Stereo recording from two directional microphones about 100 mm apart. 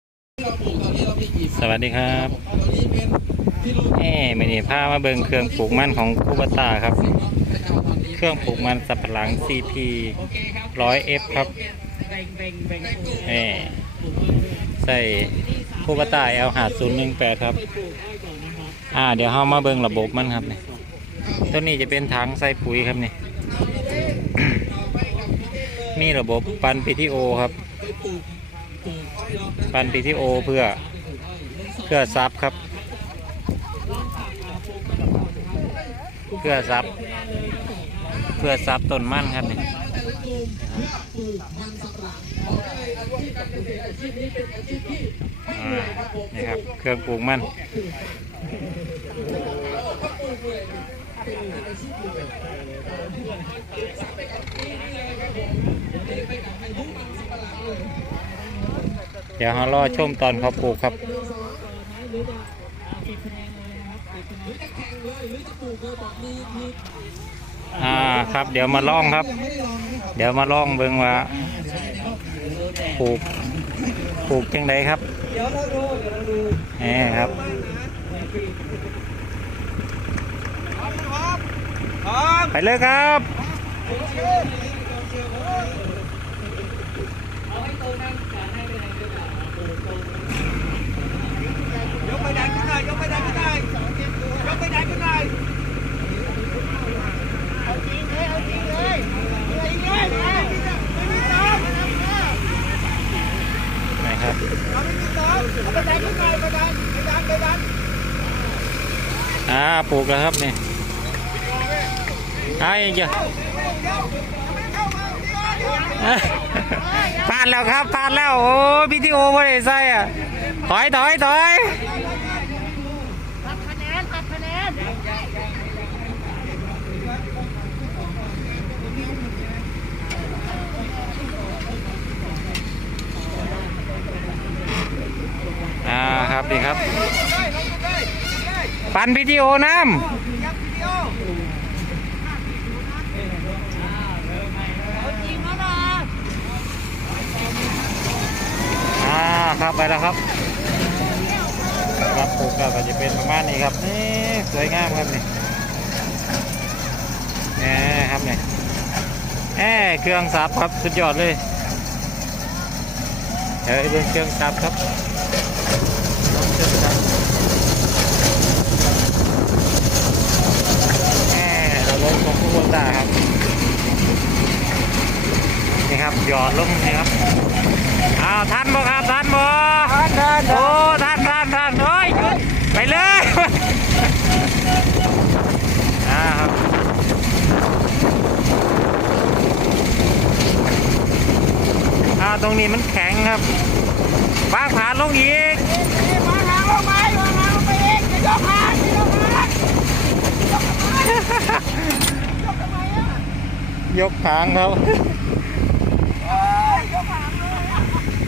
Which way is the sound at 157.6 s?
20° right (ahead or behind).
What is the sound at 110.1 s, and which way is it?
Speech, 55° right (ahead or behind).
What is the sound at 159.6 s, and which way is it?
Speech, 15° right (ahead or behind).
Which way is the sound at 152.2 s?
20° right (ahead or behind).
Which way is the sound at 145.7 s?
60° right (ahead or behind).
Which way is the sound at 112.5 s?
50° right (ahead or behind).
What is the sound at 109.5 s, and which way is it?
Vehicle, 55° right (ahead or behind).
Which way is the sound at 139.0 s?
15° right (ahead or behind).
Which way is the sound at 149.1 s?
25° right (ahead or behind).